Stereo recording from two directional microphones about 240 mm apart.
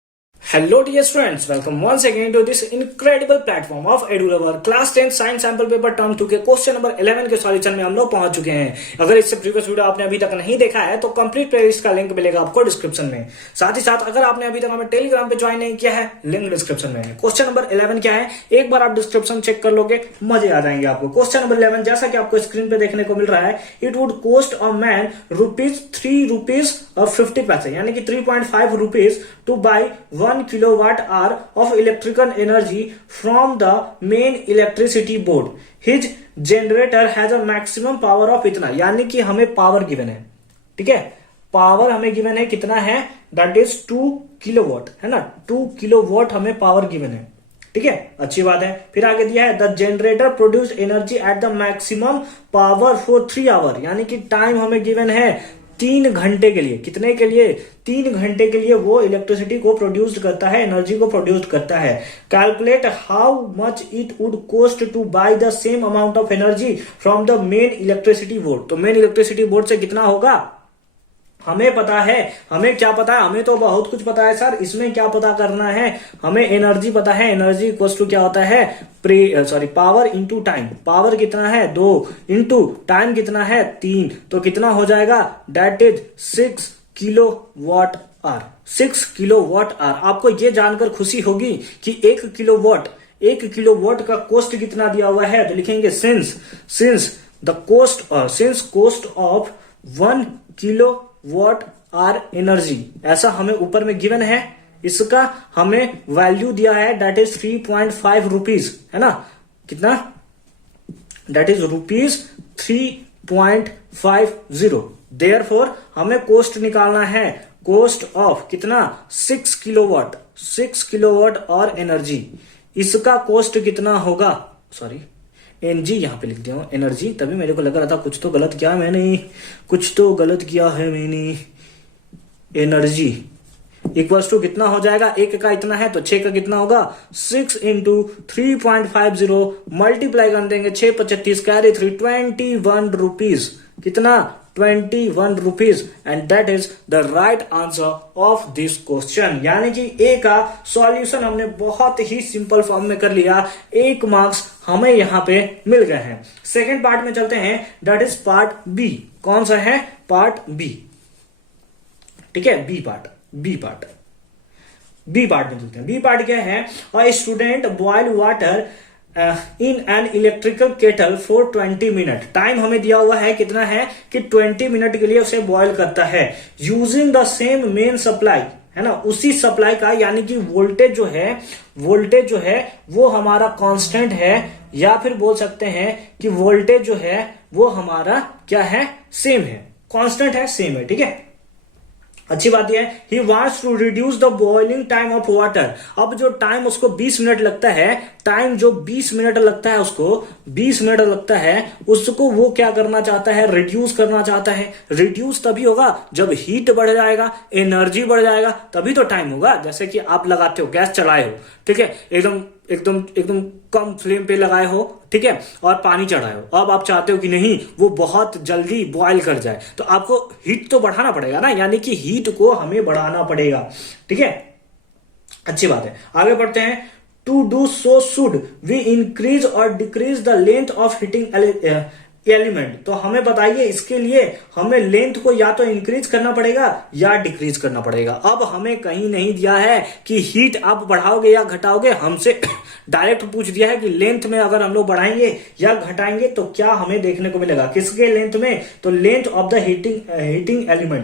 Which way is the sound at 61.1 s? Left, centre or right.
Left.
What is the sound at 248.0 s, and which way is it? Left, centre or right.
Speech, left.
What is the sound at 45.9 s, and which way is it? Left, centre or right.
Speech, left.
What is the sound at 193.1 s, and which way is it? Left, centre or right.
Speech, left.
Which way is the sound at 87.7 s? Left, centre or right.
Left.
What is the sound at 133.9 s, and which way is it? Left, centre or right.
Speech, left.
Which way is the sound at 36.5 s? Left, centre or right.
Left.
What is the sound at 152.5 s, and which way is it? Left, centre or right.
Speech, left.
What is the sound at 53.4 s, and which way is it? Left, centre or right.
Speech, left.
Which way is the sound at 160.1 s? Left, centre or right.
Left.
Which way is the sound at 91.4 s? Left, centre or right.
Left.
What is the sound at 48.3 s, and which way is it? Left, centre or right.
Speech, left.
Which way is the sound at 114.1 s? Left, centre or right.
Left.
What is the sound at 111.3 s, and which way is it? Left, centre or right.
Speech, left.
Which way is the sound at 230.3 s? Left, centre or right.
Left.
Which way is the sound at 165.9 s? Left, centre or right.
Left.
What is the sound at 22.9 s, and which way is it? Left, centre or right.
Speech, left.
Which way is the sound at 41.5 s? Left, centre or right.
Left.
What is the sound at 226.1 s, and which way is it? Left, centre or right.
Speech, left.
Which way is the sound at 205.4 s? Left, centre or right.
Left.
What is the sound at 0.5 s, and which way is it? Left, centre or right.
Speech, left.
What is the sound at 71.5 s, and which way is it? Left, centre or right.
Speech, left.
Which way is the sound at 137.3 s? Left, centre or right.
Left.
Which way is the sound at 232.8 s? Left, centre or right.
Left.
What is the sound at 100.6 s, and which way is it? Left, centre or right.
Speech, left.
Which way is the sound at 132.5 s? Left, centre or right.
Left.